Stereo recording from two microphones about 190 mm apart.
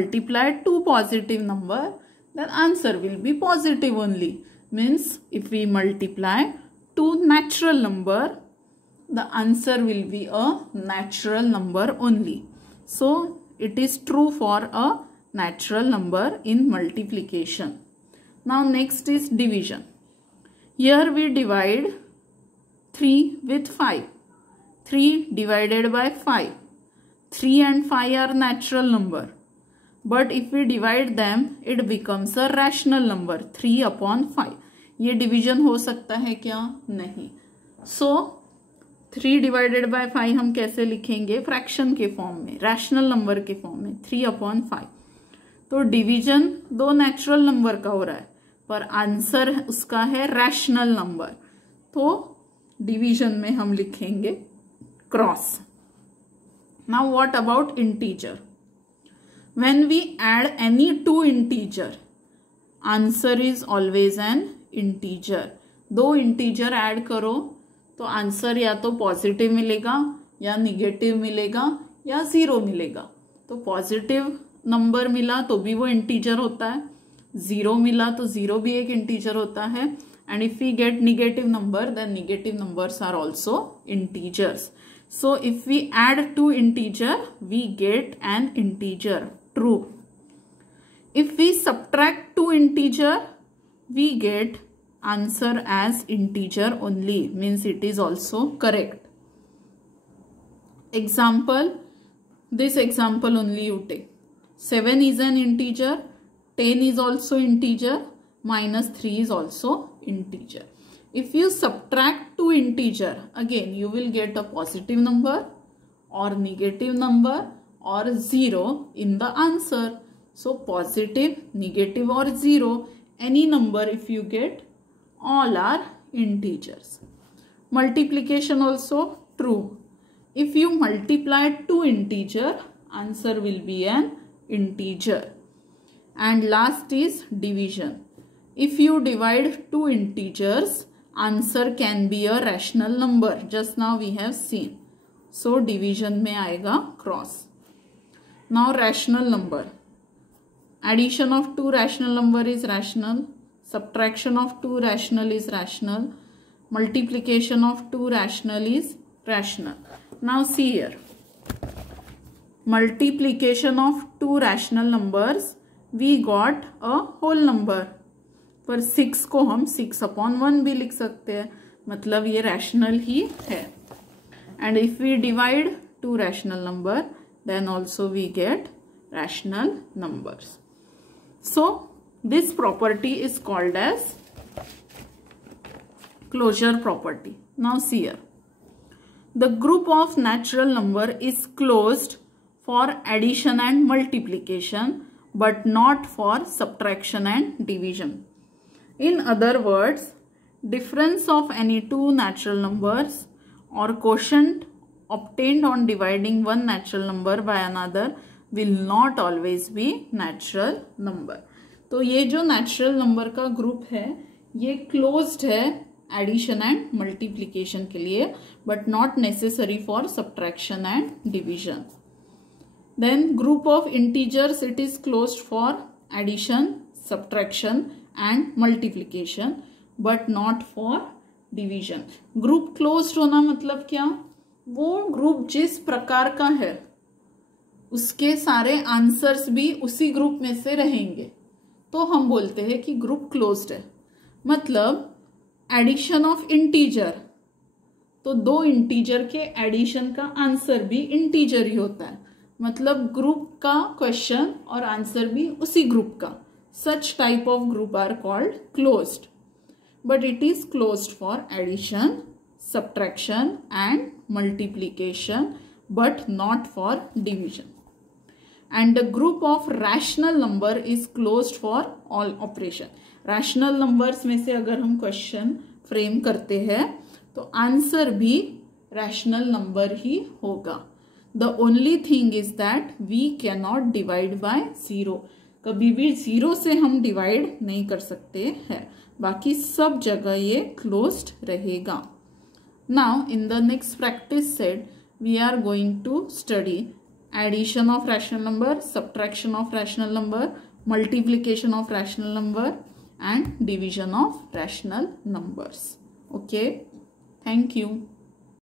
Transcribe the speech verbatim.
multiply two positive number, then answer will be positive only. Means if we multiply two natural number, the answer will be a natural number only. So it is true for a natural number in multiplication. Now next is division. Here we divide three with five. three divided by five. three and five are natural number. But if we divide them, it becomes a rational number. three upon five. ये division हो सकता है क्या? नहीं. So three divided by five हम कैसे लिखेंगे? Fraction के फॉर्म में, रैशनल नंबर के फॉर्म में. three upon five. तो डिवीजन दो नेचुरल नंबर का हो रहा है, पर आंसर उसका है रैशनल नंबर. तो डिवीजन में हम लिखेंगे cross. Now what about integer? When we add any two integer, answer is always an integer. दो integer add करो तो आंसर या तो पॉजिटिव मिलेगा या निगेटिव मिलेगा या जीरो मिलेगा. तो पॉजिटिव नंबर मिला तो भी वो इंटीजर होता है, जीरो मिला तो जीरो भी एक इंटीजर होता है, and if we get negative number then negative numbers are also integers. So if we add two integer, we get an integer. True. If we subtract two integer, we get answer as integer only. Means it is also correct. Example. This example only you take. seven is an integer. ten is also integer. Minus three is also integer. If you subtract two integer, again you will get a positive number or negative number or zero in the answer. So positive, negative or zero, any number if you get, all are integers. Multiplication also true. If you multiply two integer, answer will be an integer. And last is division. If you divide two integers, answer can be a rational number. Just now we have seen. So division में आएगा cross. Now rational number. Addition of two rational number is rational. Subtraction of two rational is rational. Multiplication of two rational is rational. Now see here. Multiplication of two rational numbers, we got a whole number. पर six को हम six upon one भी लिख सकते हैं, मतलब ये rational ही है. And if we divide two rational number, then also we get rational numbers. So this property is called as closure property. Now see here. The group of natural number is closed for addition and multiplication, but not for subtraction and division. In other words, difference of any two natural numbers or quotient obtained on dividing one natural number by another will not always be natural number. तो ये जो natural number का group है ये closed है addition and multiplication के लिए, but not necessary for subtraction and division. Then group of integers, it is closed for addition, subtraction and multiplication, but not for division. Group closed होना मतलब क्या? वो group जिस प्रकार का है उसके सारे आंसर्स भी उसी ग्रुप में से रहेंगे, तो हम बोलते हैं कि ग्रुप क्लोज्ड है. मतलब एडिशन ऑफ इंटीजर, तो दो इंटीजर के एडिशन का आंसर भी इंटीजर ही होता है, मतलब ग्रुप का क्वेश्चन और आंसर भी उसी ग्रुप का. Such type of group are called closed, but it is closed for addition, subtraction and multiplication, but not for division. And the group of rational number is closed for all operation. Rational numbers में से अगर हम question frame करते हैं तो answer भी rational number ही होगा. The only thing is that we cannot divide by zero. कभी भी zero से हम divide नहीं कर सकते हैं, बाकी सब जगह ये closed रहेगा. Now in the next practice set we are going to study addition of rational number, subtraction of rational number, multiplication of rational number and division of rational numbers. Okay, thank you.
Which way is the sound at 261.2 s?
25° left (ahead or behind).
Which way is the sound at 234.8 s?
20° left (ahead or behind).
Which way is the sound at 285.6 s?
35° left (ahead or behind).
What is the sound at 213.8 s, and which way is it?
A woman's voice, 35° left (ahead or behind).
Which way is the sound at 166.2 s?
10° left (ahead or behind).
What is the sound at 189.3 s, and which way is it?
A woman's voice, 10° left (ahead or behind).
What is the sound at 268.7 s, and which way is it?
Speech, 25° left (ahead or behind).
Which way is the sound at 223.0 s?
25° left (ahead or behind).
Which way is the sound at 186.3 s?
10° left (ahead or behind).